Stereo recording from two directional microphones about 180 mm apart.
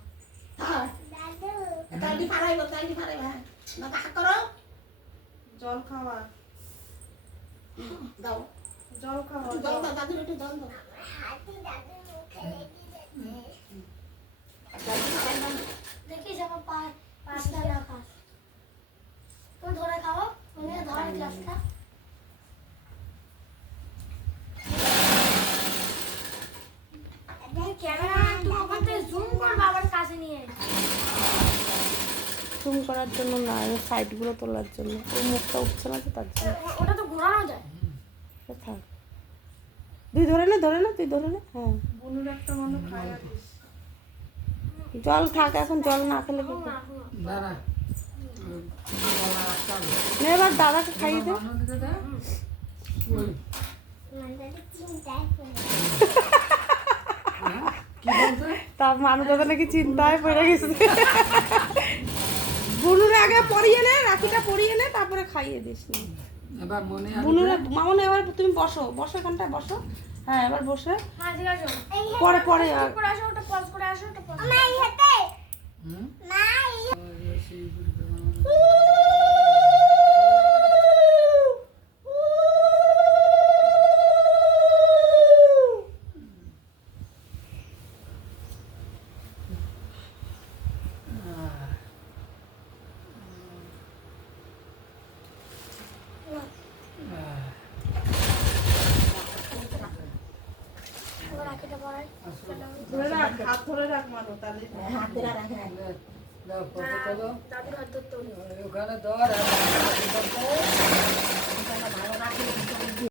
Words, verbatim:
তালি ফারাইব তালি ফারাইব হ্যাঁ না কাজ করো জল খাওয়া দাও জল খাওয়া জল দাও দাদু একটু জল দাও হাতি দাদু মুখে লেগে যাচ্ছে দেখি যাব পাঁচটা না খাস তুমি ধরে খাও তুমি ধর গ্লাসটা দেখ ক্যামেরা একটু ওখানে জুম কর বাবার কাছে নিয়ে জুম করার জন্য না এই সাইডগুলো তোলার জন্য ওই মুখটা উঠছে না তো তার জন্য ওটা তো ঘোরানো যায় থাক তুই ধরে নে ধরে নে তুই ধরে নে হ্যাঁ বনুর একটা মনে খায়া দিস জল থাক এখন জল না খেলে কি দাদা নে এবার দাদাকে খাইয়ে দে তার মানুষ দাদা নাকি চিন্তায় পড়ে গেছে বুনুর আগে পরিয়ে নে রাখিটা পরিয়ে নে তারপরে খাইয়ে দিস এবার মনে বুনুর মামনে এবার তুমি বসো বসো এখানটায় বসো হ্যাঁ এবার বসে হ্যাঁ ঠিক আছে পরে পরে আর করে আসো ওটা পজ করে আসো ওটা পজ মা এই হাতে হুম মা ধরে রাখ হাত ধরে রাখ মানো তাহলে হাত ধরে রাখ দাও ফটো চলো দাদুর হাত ধরতে ওখানে ধর আর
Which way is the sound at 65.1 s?
20° left (ahead or behind).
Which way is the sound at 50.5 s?
15° left (ahead or behind).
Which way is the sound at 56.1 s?
10° left (ahead or behind).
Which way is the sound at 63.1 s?
15° left (ahead or behind).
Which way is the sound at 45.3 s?
15° left (ahead or behind).